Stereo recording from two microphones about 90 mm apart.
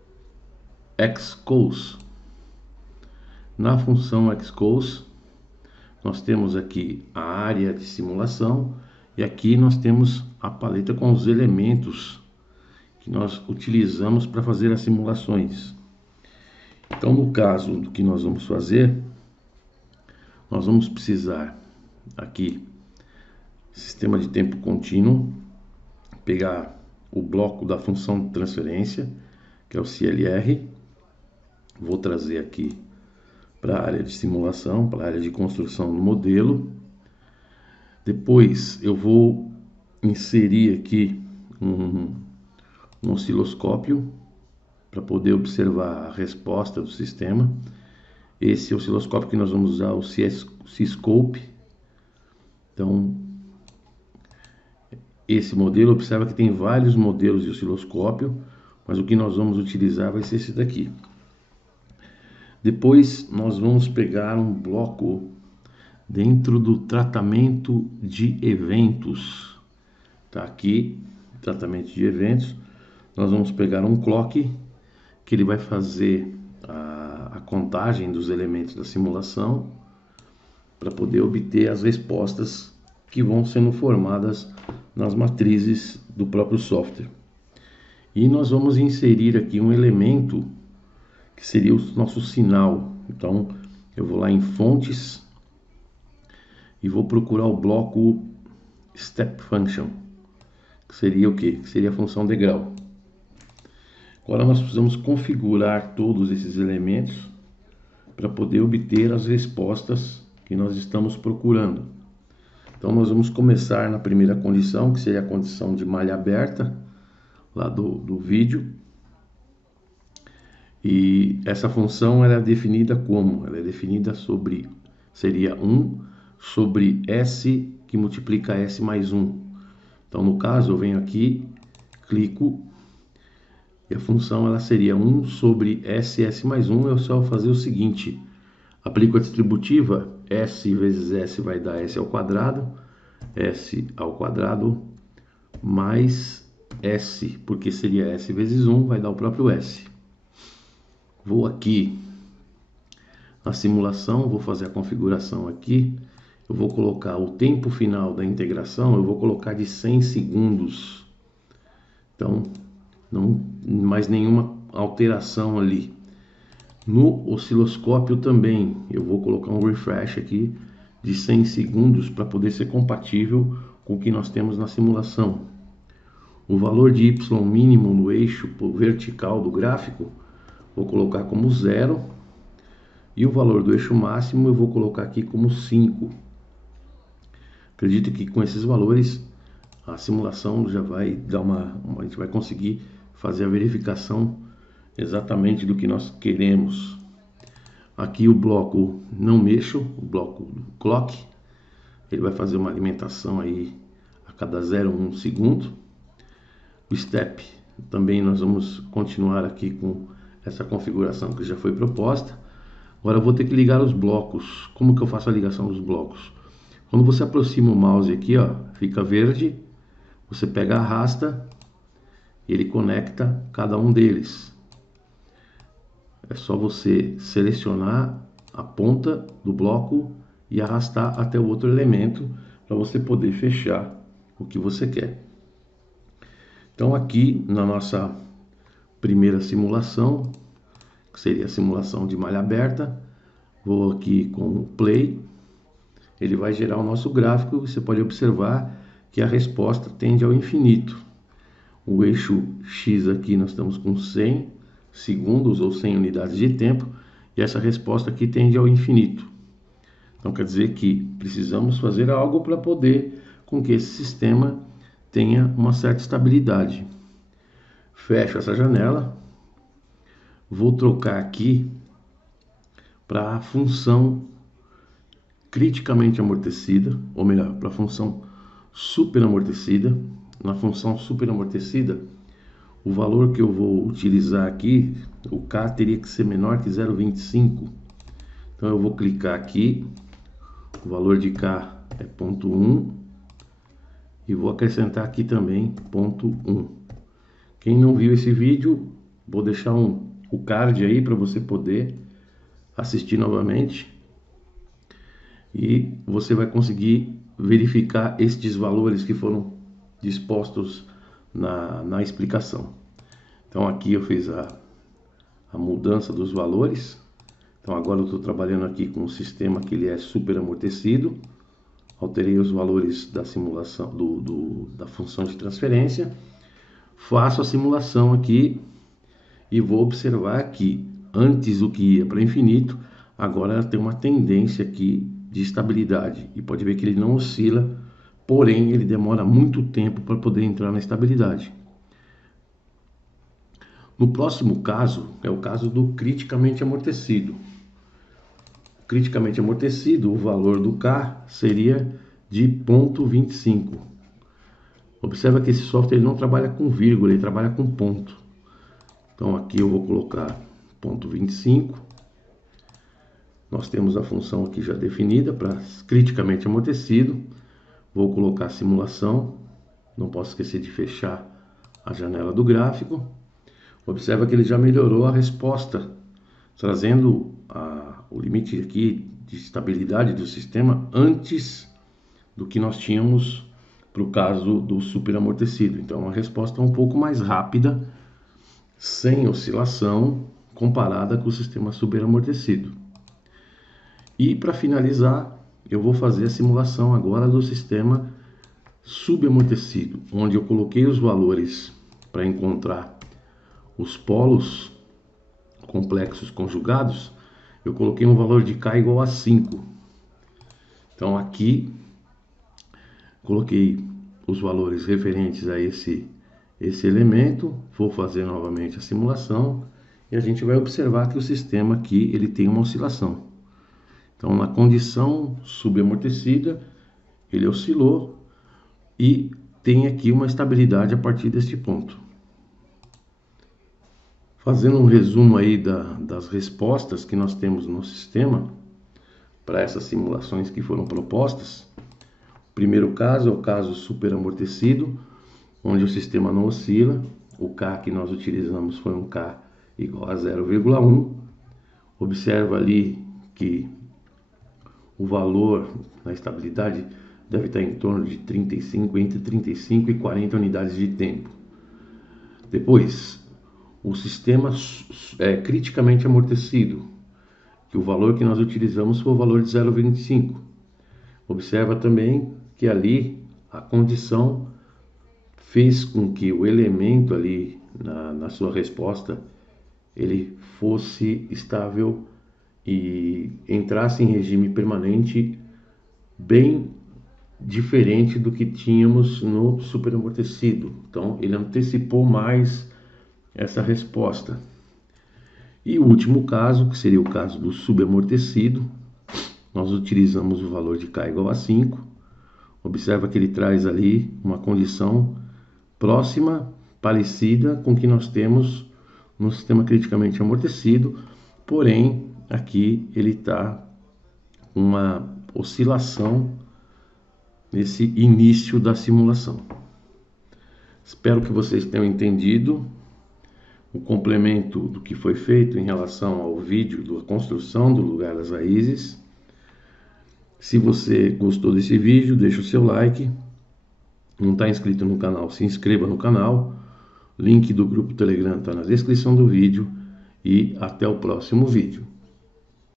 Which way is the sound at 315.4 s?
5° left (ahead or behind).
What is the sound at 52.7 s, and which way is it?
Speech, centre (ahead or behind).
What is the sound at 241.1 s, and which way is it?
Speech, 5° right (ahead or behind).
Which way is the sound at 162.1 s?
5° right (ahead or behind).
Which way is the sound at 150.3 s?
Centre (ahead or behind).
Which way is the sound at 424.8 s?
Centre (ahead or behind).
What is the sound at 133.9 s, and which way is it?
Speech, centre (ahead or behind).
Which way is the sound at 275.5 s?
Centre (ahead or behind).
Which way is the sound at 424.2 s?
5° right (ahead or behind).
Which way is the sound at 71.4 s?
5° left (ahead or behind).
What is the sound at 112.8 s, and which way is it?
Speech, centre (ahead or behind).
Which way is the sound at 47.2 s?
Centre (ahead or behind).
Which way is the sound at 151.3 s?
Centre (ahead or behind).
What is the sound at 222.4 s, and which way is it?
Speech, 5° right (ahead or behind).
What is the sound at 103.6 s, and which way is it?
Speech, 10° left (ahead or behind).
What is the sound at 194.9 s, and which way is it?
Speech, 10° left (ahead or behind).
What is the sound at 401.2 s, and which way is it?
Computer keyboard, 5° right (ahead or behind).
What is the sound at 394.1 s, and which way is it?
Speech, 5° right (ahead or behind).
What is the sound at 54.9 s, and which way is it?
Speech, centre (ahead or behind).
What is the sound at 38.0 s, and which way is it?
Speech, centre (ahead or behind).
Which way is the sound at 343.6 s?
5° right (ahead or behind).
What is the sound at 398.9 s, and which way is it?
Speech, 10° right (ahead or behind).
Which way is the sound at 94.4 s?
5° left (ahead or behind).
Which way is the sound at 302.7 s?
Centre (ahead or behind).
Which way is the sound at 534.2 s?
5° right (ahead or behind).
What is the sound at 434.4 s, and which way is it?
Speech, 5° right (ahead or behind).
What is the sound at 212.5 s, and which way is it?
Speech, 5° right (ahead or behind).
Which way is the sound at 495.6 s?
5° right (ahead or behind).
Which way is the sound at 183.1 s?
Centre (ahead or behind).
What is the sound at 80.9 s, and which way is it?
Speech, centre (ahead or behind).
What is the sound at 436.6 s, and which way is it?
Speech, 10° left (ahead or behind).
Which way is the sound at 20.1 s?
Centre (ahead or behind).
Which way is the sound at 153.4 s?
5° right (ahead or behind).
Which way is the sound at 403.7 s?
10° right (ahead or behind).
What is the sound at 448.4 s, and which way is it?
Speech, centre (ahead or behind).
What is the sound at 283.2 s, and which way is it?
Speech, 5° right (ahead or behind).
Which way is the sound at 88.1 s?
5° left (ahead or behind).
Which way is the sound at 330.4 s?
Centre (ahead or behind).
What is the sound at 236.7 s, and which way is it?
Speech, 5° left (ahead or behind).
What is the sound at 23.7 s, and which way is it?
Speech, centre (ahead or behind).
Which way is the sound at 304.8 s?
5° right (ahead or behind).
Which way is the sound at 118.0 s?
10° left (ahead or behind).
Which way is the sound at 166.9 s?
5° right (ahead or behind).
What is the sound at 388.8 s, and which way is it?
Speech, 5° left (ahead or behind).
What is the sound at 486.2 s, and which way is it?
Speech, 10° right (ahead or behind).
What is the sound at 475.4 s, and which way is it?
Speech, 5° right (ahead or behind).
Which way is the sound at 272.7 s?
Centre (ahead or behind).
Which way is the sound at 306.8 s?
5° right (ahead or behind).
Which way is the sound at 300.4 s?
10° left (ahead or behind).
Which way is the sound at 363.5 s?
Centre (ahead or behind).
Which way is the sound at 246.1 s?
5° left (ahead or behind).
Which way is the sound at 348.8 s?
10° left (ahead or behind).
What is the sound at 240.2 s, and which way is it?
Computer keyboard, 25° right (ahead or behind).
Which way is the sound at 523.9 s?
15° left (ahead or behind).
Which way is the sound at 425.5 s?
10° left (ahead or behind).